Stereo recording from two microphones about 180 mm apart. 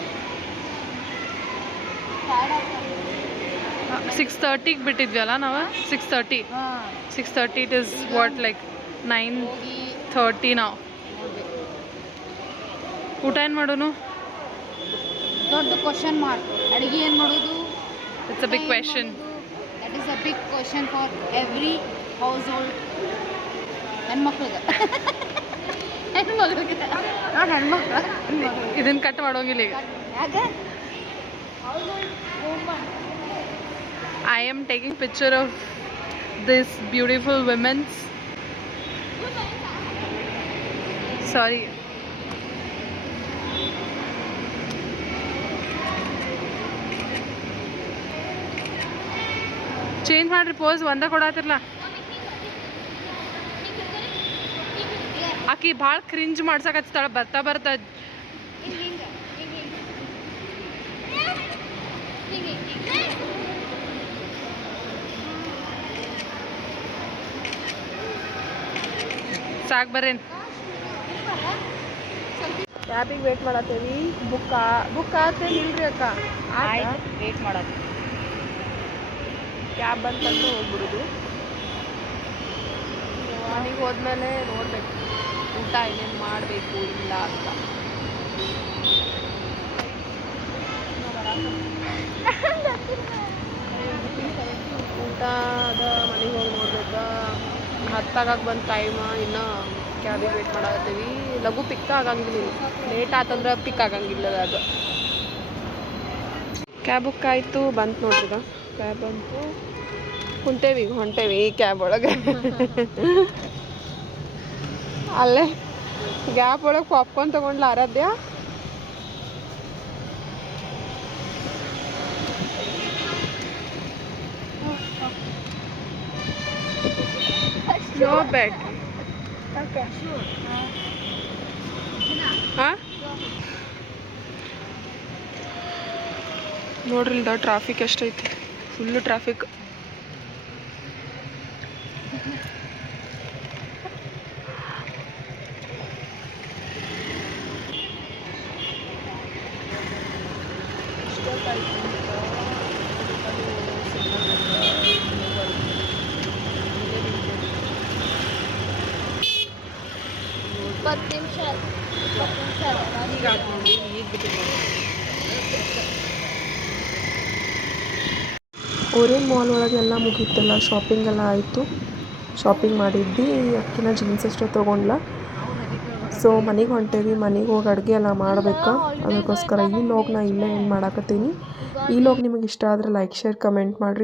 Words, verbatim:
Six ತರ್ಟಿಗೆ ಬಿಟ್ಟಿದ್ವಿ ಅಲ್ಲ ನಾವು six thirty six thirty it is what like nine thirty ನಾವು ಊಟ ಏನು ಮಾಡೋನು ದೊಡ್ಡ ಕ್ವಶನ್ ಮಾರ್ಕ್ ಅಡುಗೆ ಏನು ಮಾಡೋದು it's a big question that is a big question for every house hold ಹೆಣ್ಮಕ್ಳಿಗೆ ಹೆಣ್ಮಕ್ಳಿಗೆ ನಾನು ಹೆಣ್ಮಕ್ಳು ಇದನ್ನು ಕಟ್ ಮಾಡೋಂಗಿಲ್ಲ ಈಗ ಯಾಕೆ house hold woman I am taking picture of this beautiful women's. Sorry. Change ಮಾಡ್ರಿ ಪೋಸ್ ಒಂದ ಕೊಡಾತಿರಲ್ಲ ಆಕಿ ಭಾಳ ಕ್ರಿಂಜ್ ಮಾಡ್ಸಕತ್ತಾಳ ಬರ್ತಾ ಬರ್ತಾ ಸಾಕು ಬರ್ರೇನು ಕ್ಯಾಬಿಗೆ ವೇಟ್ ಮಾಡತ್ತೇವಿ ಬುಕ್ ಬುಕ್ ಆದ್ರೆ ಇಲ್ರಿ ಅಕ್ಕ ಆಯ್ತು ವೇಟ್ ಮಾಡತ್ತೀವಿ ಕ್ಯಾಬ್ ಬಂತಂದ್ರೆ ಹೋಗ್ಬಿಡೋದು ಮನೆಗೆ ಹೋದ್ಮೇಲೆ ನೋಡ್ಬೇಕು ಊಟ ಏನೇನು ಮಾಡಬೇಕು ಇಲ್ಲ ಅಂತ ಊಟ ಅದ ಮನೆಗೆ ಹೋಗಿ ನೋಡ್ಬೇಕಾ ಹತ್ತಾಗಕ್ಕೆ ಬಂದು ಟೈಮ ಇನ್ನೂ ಕ್ಯಾಬಿಗೆ ವೇಟ್ ಮಾಡತ್ತೀವಿ ಲಘು ಪಿಕ್ ಆಗಂಗಿಲ್ಲ ಲೇಟ್ ಆತಂದ್ರೆ ಪಿಕ್ ಆಗಂಗಿಲ್ಲ ಅದು ಕ್ಯಾಬ್ ಬುಕ್ ಆಯಿತು ಬಂತು ನೋಡ್ರಿ ಈಗ ಕ್ಯಾಬ್ ಬಂತು ಹೊಂಟೇವಿ ಈಗ ಹೊಂಟೇವಿ ಈ ಕ್ಯಾಬ್ ಒಳಗೆ ಅಲ್ಲೇ ಗ್ಯಾಪ್ ಒಳಗೆ ಪಾಪ್ಕಾರ್ನ್ ತೊಗೊಂಡ್ಲ ಆರಾಧ್ಯ No bed. Okay. Huh? ನೋಡ್ರಿ ಇಲ್ದ ಟ್ರಾಫಿಕ್ ಎಷ್ಟೈತಿ ಫುಲ್ ಟ್ರಾಫಿಕ್ ಇಪ್ಪತ್ತು ನಿಮಿಷ ಇಪ್ಪತ್ತು ನಿಮಿಷ ಈಗ ಹಾಕೊಂಡು ಈಗ ಬಿಟ್ಟು ಓರಿಯನ್ ಮಾಲ್ ಒಳಗೆಲ್ಲ ಮುಗೀತಲ್ಲ ಶಾಪಿಂಗ್ ಎಲ್ಲ ಆಯಿತು ಶಾಪಿಂಗ್ ಮಾಡಿದ್ವಿ ಅಕ್ಕಿನ ಜೀನ್ಸ್ ಅಷ್ಟೇ ತೊಗೊಂಡ್ಲ ಸೊ ಮನೆಗೆ ಹೊಂಟೇವಿ ಮನೆಗೆ ಹೋಗಿ ಅಡುಗೆ ಎಲ್ಲ ಮಾಡಬೇಕಾ ಅದಕ್ಕೋಸ್ಕರ ಈ ಲಾಗ್ನ ಇಲ್ಲೇ ಎಂಡ್ ಮಾಡಾಕತ್ತೀನಿ ಈ ಲಾಗ್ ನಿಮಗೆ ಇಷ್ಟ ಆದರೆ ಲೈಕ್ ಶೇರ್ ಕಮೆಂಟ್ ಮಾಡಿರಿ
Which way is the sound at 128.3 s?
Centre (ahead or behind).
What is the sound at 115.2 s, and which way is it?
Speech, 25° right (ahead or behind).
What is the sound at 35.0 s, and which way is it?
Speech, 20° left (ahead or behind).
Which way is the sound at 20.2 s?
50° left (ahead or behind).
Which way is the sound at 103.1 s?
5° right (ahead or behind).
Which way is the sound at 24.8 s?
20° left (ahead or behind).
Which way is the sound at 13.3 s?
10° left (ahead or behind).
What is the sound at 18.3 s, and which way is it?
Speech, 10° left (ahead or behind).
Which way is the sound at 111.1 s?
5° left (ahead or behind).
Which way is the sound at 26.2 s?
25° left (ahead or behind).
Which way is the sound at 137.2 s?
5° right (ahead or behind).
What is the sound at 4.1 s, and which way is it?
A woman's voice, 5° left (ahead or behind).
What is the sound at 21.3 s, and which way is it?
A woman's voice, 40° left (ahead or behind).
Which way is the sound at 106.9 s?
5° right (ahead or behind).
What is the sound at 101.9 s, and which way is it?
Speech, 15° right (ahead or behind).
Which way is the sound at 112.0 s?
5° right (ahead or behind).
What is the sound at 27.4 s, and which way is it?
Speech, 10° left (ahead or behind).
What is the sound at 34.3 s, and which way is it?
A woman's voice, 10° left (ahead or behind).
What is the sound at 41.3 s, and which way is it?
A woman's voice, 15° left (ahead or behind).